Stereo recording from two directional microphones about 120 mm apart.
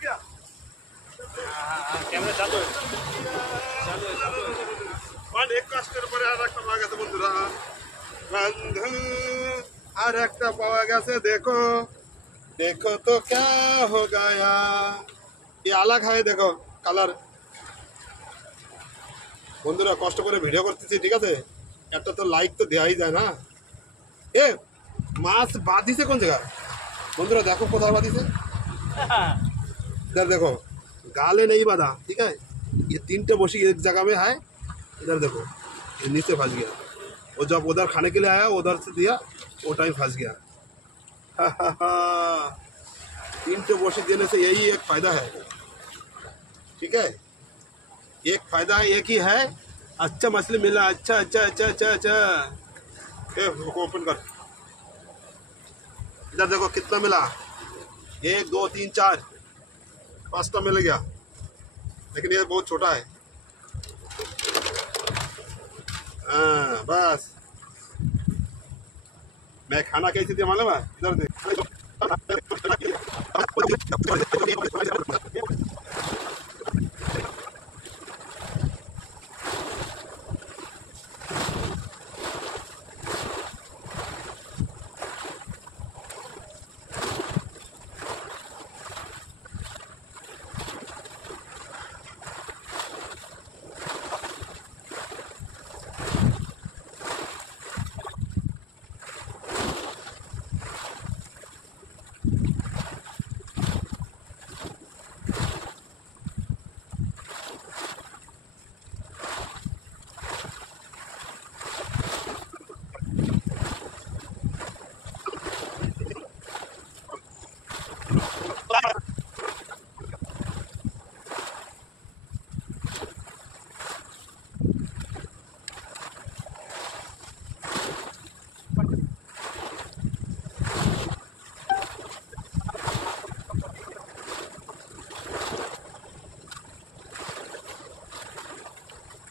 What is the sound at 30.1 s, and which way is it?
A man's voice, 50° right (ahead or behind).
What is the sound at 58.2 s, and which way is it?
Speech, 35° right (ahead or behind).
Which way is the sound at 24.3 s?
50° right (ahead or behind).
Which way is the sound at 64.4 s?
65° left (ahead or behind).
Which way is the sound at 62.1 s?
40° right (ahead or behind).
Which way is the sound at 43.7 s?
45° right (ahead or behind).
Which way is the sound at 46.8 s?
45° right (ahead or behind).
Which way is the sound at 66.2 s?
45° right (ahead or behind).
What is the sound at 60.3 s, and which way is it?
Speech, 35° right (ahead or behind).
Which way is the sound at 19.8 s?
50° right (ahead or behind).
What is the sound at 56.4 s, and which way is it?
Speech, 15° right (ahead or behind).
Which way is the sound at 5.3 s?
5° left (ahead or behind).